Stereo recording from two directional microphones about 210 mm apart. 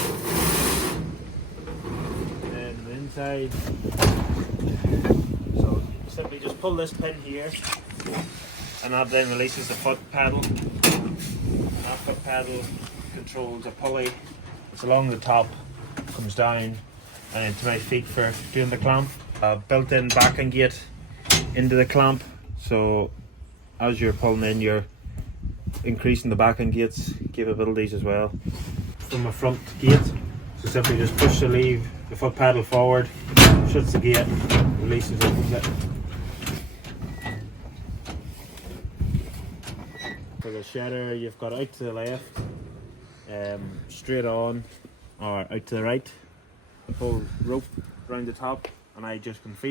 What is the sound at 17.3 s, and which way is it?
Speech, 40° right (ahead or behind).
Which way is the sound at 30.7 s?
Centre (ahead or behind).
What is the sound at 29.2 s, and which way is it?
Speech, centre (ahead or behind).